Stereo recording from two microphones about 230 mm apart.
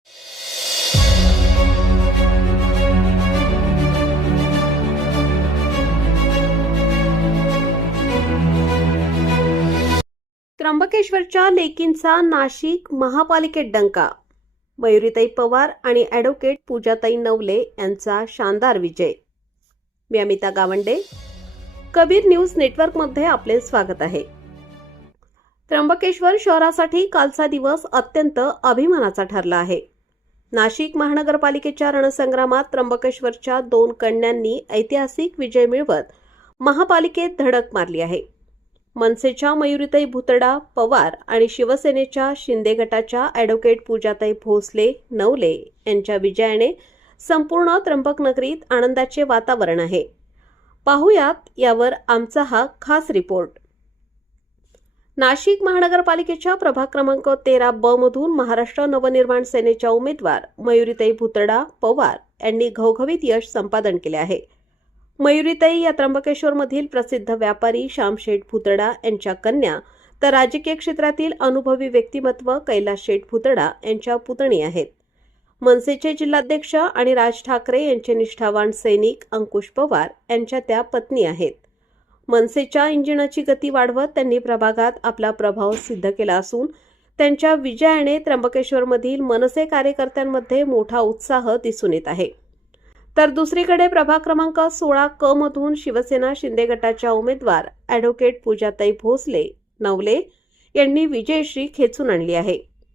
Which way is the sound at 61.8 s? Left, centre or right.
Centre.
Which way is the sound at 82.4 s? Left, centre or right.
Centre.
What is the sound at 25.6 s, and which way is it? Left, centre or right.
A woman's voice, centre.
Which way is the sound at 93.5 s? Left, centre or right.
Centre.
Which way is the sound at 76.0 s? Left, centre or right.
Centre.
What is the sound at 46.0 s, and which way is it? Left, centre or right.
A woman's voice, centre.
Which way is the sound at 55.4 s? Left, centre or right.
Centre.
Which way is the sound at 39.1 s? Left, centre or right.
Centre.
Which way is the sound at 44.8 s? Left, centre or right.
Right.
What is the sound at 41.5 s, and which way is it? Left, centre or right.
A woman's voice, centre.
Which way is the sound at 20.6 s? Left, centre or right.
Centre.